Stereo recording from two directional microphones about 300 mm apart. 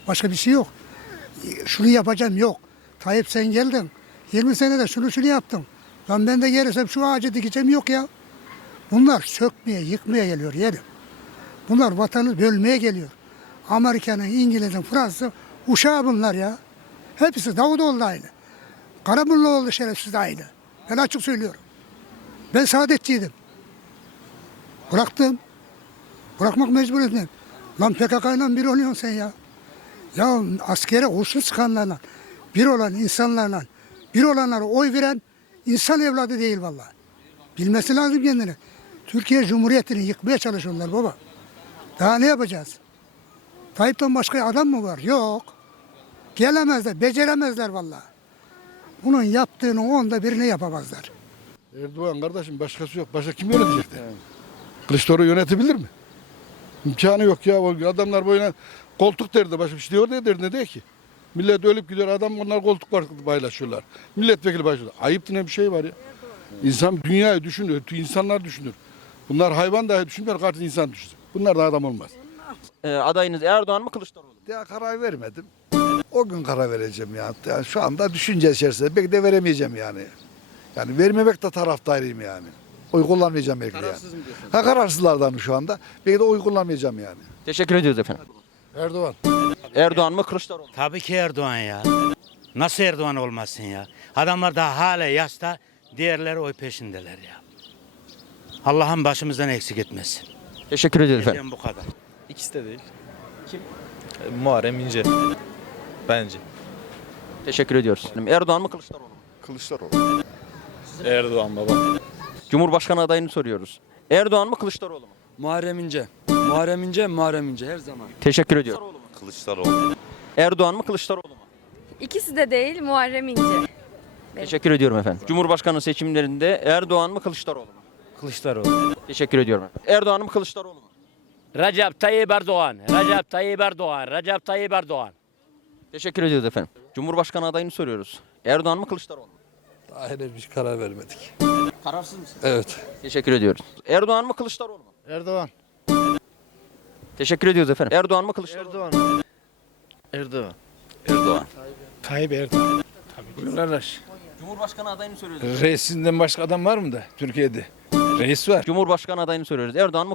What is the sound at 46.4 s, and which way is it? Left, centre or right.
Speech, centre.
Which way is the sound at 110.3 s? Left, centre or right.
Centre.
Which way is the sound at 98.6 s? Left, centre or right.
Centre.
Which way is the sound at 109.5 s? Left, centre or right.
Centre.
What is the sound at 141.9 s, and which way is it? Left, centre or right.
Speech, centre.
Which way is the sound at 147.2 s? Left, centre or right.
Centre.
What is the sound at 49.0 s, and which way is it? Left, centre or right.
Speech, centre.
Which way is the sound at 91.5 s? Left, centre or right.
Centre.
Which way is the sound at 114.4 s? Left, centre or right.
Centre.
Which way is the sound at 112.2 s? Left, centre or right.
Centre.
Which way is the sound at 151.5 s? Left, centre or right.
Centre.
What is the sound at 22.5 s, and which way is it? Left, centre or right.
Speech, centre.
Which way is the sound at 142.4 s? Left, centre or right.
Centre.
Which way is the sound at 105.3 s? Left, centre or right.
Centre.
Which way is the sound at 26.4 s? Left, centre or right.
Centre.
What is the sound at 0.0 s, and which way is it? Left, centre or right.
Speech, centre.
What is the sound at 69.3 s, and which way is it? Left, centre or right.
A man's voice, centre.